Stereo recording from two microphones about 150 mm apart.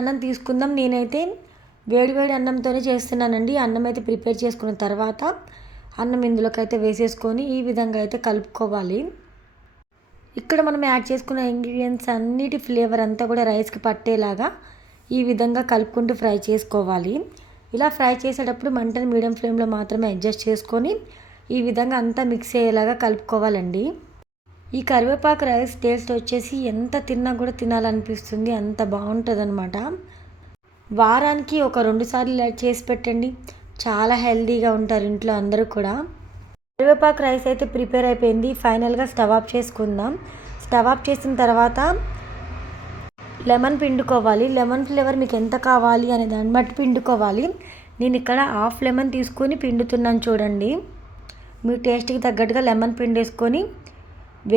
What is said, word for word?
అన్నం తీసుకుందాం. నేనైతే వేడి వేడి అన్నంతోనే చేస్తున్నానండి. అన్నం అయితే ప్రిపేర్ చేసుకున్న తర్వాత అన్నం ఇందులోకి అయితే వేసేసుకొని ఈ విధంగా అయితే కలుపుకోవాలి. ఇక్కడ మనం యాడ్ చేసుకున్న ఇంగ్రీడియంట్స్ అన్నిటి ఫ్లేవర్ అంతా కూడా రైస్కి పట్టేలాగా ఈ విధంగా కలుపుకుంటూ ఫ్రై చేసుకోవాలి. ఇలా ఫ్రై చేసేటప్పుడు మంటను మీడియం ఫ్లేమ్లో మాత్రమే అడ్జస్ట్ చేసుకొని ఈ విధంగా అంతా మిక్స్ అయ్యేలాగా కలుపుకోవాలండి. ఈ కరివేపాకు రైస్ టేస్ట్ వచ్చేసి ఎంత తిన్నా కూడా తినాలనిపిస్తుంది, అంత బాగుంటుంది అనమాట. వారానికి ఒక రెండు సార్లు ఇలా చేసి పెట్టండి, చాలా హెల్తీగా ఉంటారు ఇంట్లో అందరూ కూడా. కరివేపాకు రైస్ అయితే ప్రిపేర్ అయిపోయింది. ఫైనల్గా స్టవ్ ఆఫ్ చేసుకుందాం. స్టవ్ ఆఫ్ చేసిన తర్వాత లెమన్ పిండుకోవాలి. లెమన్ ఫ్లేవర్ మీకు ఎంత కావాలి అనే దాన్ని బట్టి పిండుకోవాలి. నేను ఇక్కడ హాఫ్ లెమన్ తీసుకొని పిండుతున్నాను చూడండి. మీ టేస్ట్కి తగ్గట్టుగా లెమన్ పిండేసుకొని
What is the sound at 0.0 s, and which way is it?
A woman's voice, 20° right (ahead or behind).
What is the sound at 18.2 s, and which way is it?
A woman's voice, 25° right (ahead or behind).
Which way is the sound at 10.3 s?
20° right (ahead or behind).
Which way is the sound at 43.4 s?
15° right (ahead or behind).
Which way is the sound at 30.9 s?
25° right (ahead or behind).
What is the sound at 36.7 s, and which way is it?
Speech, 10° right (ahead or behind).